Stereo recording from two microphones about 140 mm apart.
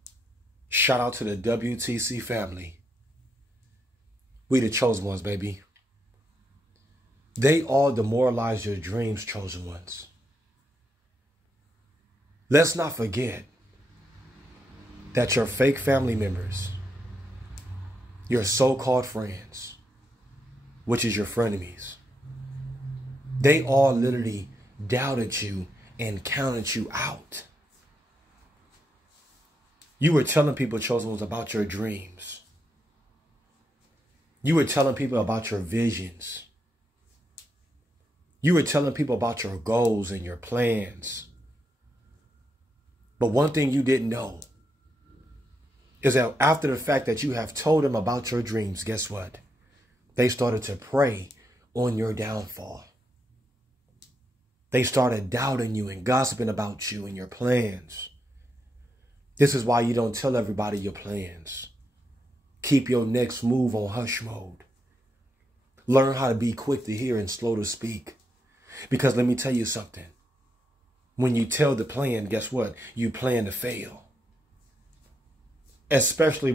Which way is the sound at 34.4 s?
15° right (ahead or behind).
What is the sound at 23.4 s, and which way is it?
A man's voice, 20° right (ahead or behind).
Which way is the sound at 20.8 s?
15° right (ahead or behind).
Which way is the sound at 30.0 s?
15° right (ahead or behind).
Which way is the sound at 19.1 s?
25° right (ahead or behind).